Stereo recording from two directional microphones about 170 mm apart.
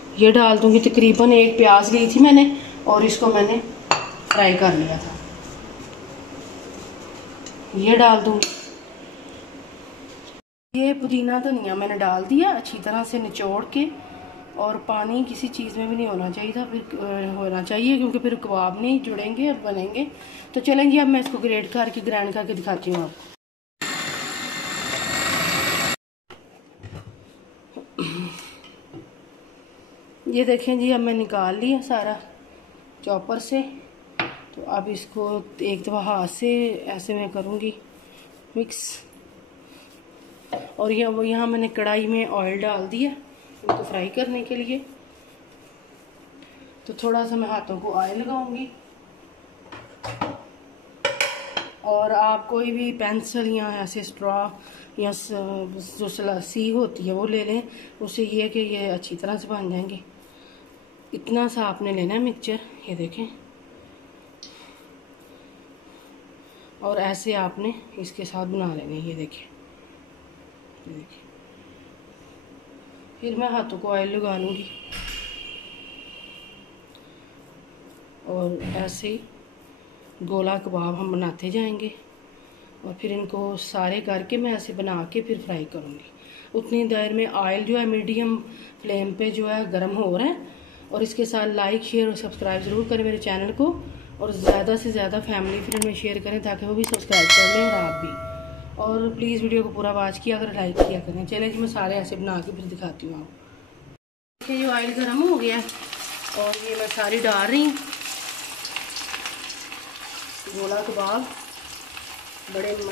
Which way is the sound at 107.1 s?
65° left (ahead or behind).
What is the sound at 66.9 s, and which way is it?
Speech, 60° left (ahead or behind).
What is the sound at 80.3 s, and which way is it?
Speech, 60° left (ahead or behind).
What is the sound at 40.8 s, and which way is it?
Speech, 40° left (ahead or behind).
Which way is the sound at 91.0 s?
55° left (ahead or behind).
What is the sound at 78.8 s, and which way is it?
Speech, 60° left (ahead or behind).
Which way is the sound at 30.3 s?
50° left (ahead or behind).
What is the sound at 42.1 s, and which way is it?
Speech, 55° left (ahead or behind).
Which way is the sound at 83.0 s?
55° left (ahead or behind).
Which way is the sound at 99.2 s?
55° left (ahead or behind).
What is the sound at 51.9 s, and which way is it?
Speech, 50° left (ahead or behind).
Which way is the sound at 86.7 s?
55° left (ahead or behind).